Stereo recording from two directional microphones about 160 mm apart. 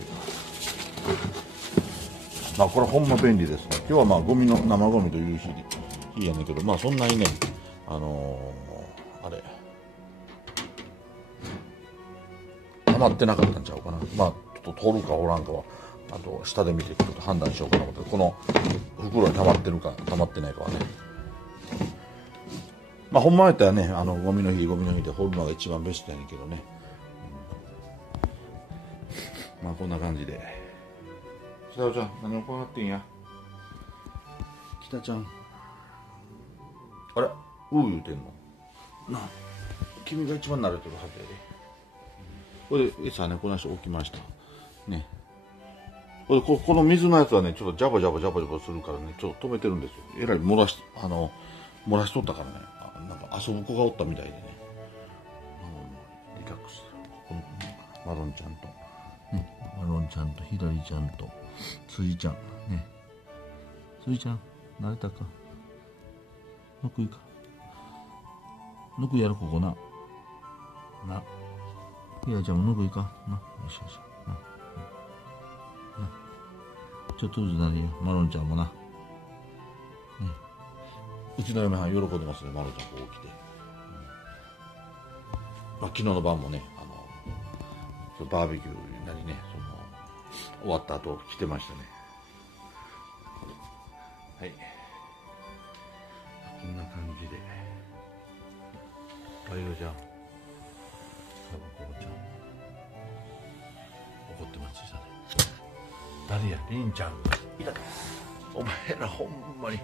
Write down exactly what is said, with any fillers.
あ、これほんま便利ですね。今日はまあゴミの生ゴミという日日やねんけど、まあそんなにね、あのー、あれ余ってなかったんちゃうかな。まあちょっと取るかおらんかはあと下で見てちょっと判断しようかなと思って、この袋に溜まってるか溜まってないかはね。まあほんまやったらね、あのゴミの日ゴミの日で掘るのが一番ベストやねんけどね、うん、まあこんな感じで。北尾ちゃん何をこうなってんや。北ちゃんあれうー言うてんのなあ、君が一番慣れてるはずやで。これで餌ねこなして置きましたね。これ こ, この水のやつはねちょっとジャバジャバジャバジャバするからねちょっと止めてるんですよ。えらい漏らしあの漏らしとったからね、なんか遊ぶ子がおったみたいでね、リラックス。このマロンちゃんと、ね、マロンちゃんとひらりちゃんとついちゃんね。ついちゃん慣れたか。のくいか。のくいやるここな。な。ひらりちゃんものくいか。な。よしよし。な。な。ちょっとずつなるよ。マロンちゃんもな。ね。うちの嫁はん喜んでますね、マロンちゃんこう来て。うん、まあ、昨日の晩もね、あのバーベキューなりね、その終わった後来てましたね。はい。こんな感じで。あゆるちゃん、多分ここちゃん怒ってますしたね。誰や、りんちゃん。いたか。お前らほんまに。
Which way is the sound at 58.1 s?
20° left (ahead or behind).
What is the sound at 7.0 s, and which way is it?
Speech, 45° right (ahead or behind).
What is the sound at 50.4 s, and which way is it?
Speech, 45° left (ahead or behind).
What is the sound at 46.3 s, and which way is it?
Speech, 45° left (ahead or behind).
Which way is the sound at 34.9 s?
30° left (ahead or behind).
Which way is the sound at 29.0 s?
25° left (ahead or behind).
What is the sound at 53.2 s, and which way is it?
Speech, 50° left (ahead or behind).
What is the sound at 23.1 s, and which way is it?
Speech, centre (ahead or behind).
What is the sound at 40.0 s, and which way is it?
Speech, 25° left (ahead or behind).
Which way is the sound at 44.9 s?
30° left (ahead or behind).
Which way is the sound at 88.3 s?
25° left (ahead or behind).